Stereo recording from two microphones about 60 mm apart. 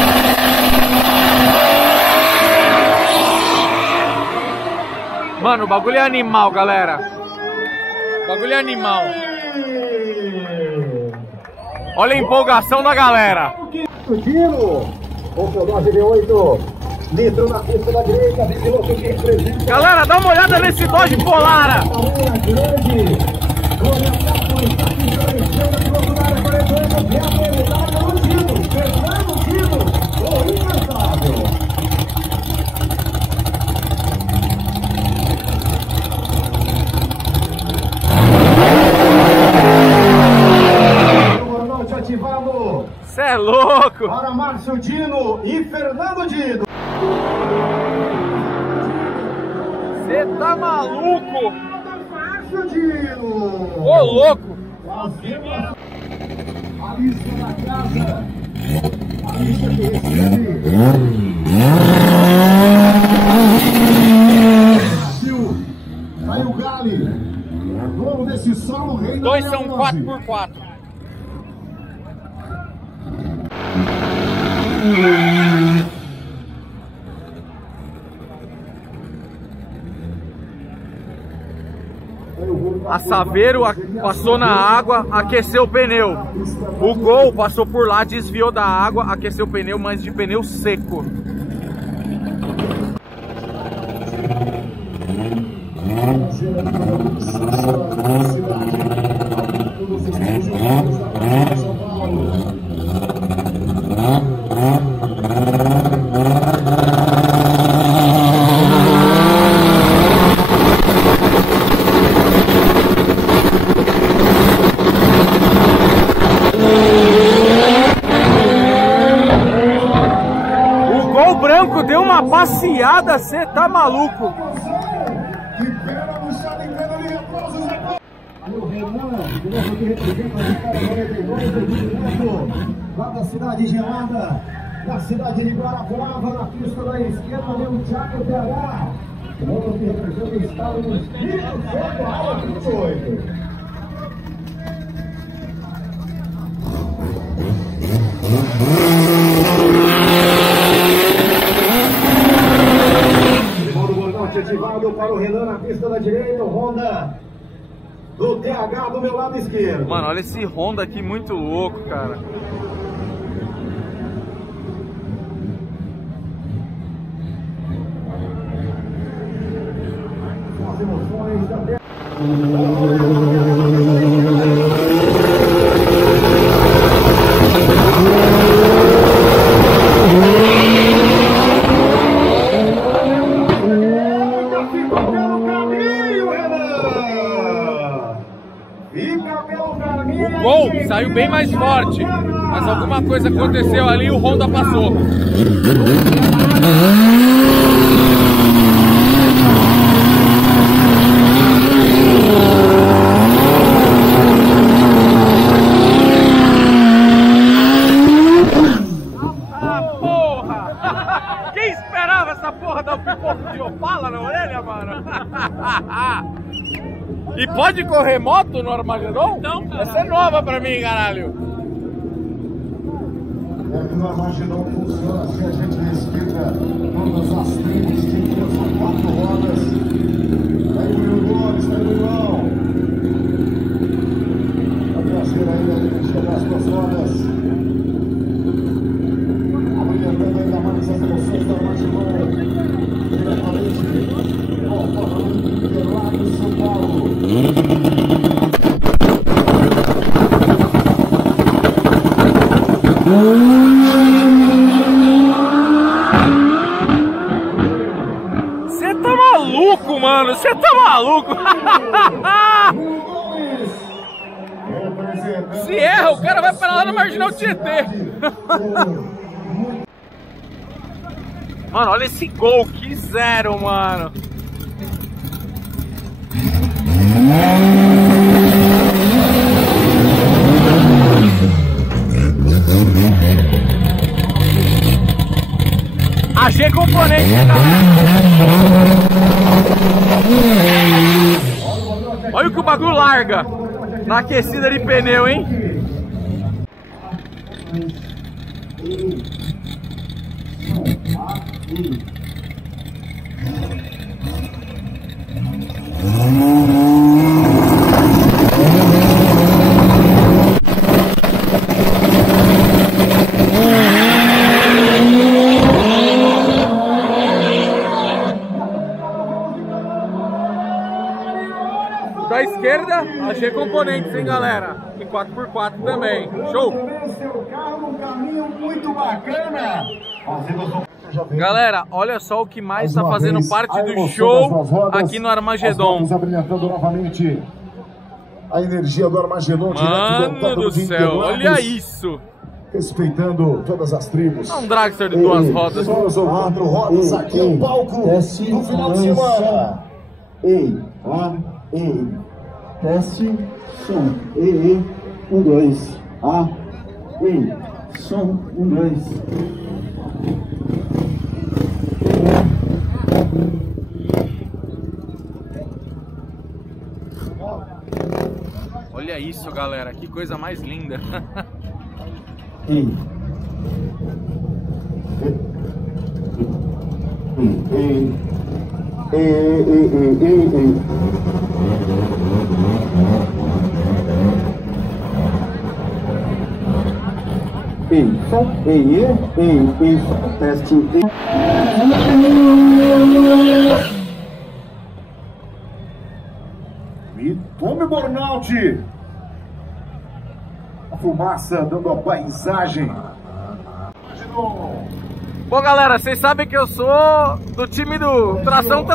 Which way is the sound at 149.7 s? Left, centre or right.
Left.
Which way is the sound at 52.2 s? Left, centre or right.
Right.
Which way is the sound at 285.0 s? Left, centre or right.
Centre.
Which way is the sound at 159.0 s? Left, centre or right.
Right.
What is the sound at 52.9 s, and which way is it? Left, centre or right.
Speech, right.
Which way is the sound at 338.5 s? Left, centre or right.
Right.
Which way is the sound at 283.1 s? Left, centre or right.
Left.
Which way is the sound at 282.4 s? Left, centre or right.
Left.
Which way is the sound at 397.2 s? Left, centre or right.
Right.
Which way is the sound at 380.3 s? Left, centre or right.
Left.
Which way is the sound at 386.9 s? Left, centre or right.
Left.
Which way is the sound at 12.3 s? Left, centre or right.
Left.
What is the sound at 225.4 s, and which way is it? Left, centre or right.
Speech, right.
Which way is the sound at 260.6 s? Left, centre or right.
Centre.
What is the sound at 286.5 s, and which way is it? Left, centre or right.
Vehicle, left.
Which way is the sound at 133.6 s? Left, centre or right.
Right.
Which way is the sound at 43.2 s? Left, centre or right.
Left.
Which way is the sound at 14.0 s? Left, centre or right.
Right.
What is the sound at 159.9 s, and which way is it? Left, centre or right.
Speech, left.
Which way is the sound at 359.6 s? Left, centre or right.
Right.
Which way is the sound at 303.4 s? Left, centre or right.
Left.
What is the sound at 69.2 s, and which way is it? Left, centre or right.
A man's voice, centre.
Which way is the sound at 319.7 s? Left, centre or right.
Right.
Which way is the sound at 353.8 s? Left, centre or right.
Right.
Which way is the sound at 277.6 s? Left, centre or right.
Right.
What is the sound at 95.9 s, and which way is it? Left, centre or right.
Vehicle, centre.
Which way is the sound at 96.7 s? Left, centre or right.
Left.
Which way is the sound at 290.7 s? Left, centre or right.
Centre.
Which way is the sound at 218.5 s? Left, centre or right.
Centre.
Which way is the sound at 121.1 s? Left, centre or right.
Left.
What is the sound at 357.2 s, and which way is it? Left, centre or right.
A man's voice, right.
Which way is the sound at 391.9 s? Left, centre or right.
Centre.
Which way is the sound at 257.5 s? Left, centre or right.
Centre.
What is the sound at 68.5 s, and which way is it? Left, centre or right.
Speech, right.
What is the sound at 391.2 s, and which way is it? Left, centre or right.
Speech, right.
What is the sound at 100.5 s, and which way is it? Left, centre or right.
Vehicle, centre.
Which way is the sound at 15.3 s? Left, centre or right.
Right.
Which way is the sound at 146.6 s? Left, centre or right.
Left.